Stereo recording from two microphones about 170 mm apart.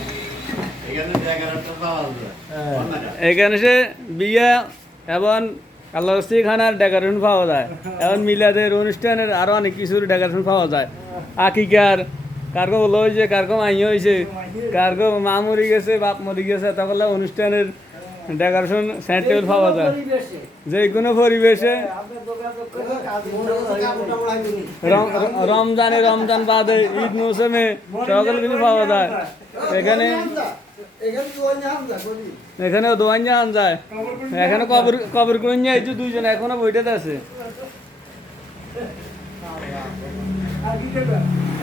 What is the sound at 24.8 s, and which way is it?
A man's voice, 20° left (ahead or behind).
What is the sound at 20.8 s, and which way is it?
A man's voice, 15° left (ahead or behind).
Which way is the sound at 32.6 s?
15° left (ahead or behind).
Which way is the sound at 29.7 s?
20° left (ahead or behind).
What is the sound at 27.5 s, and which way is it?
A man's voice, 10° left (ahead or behind).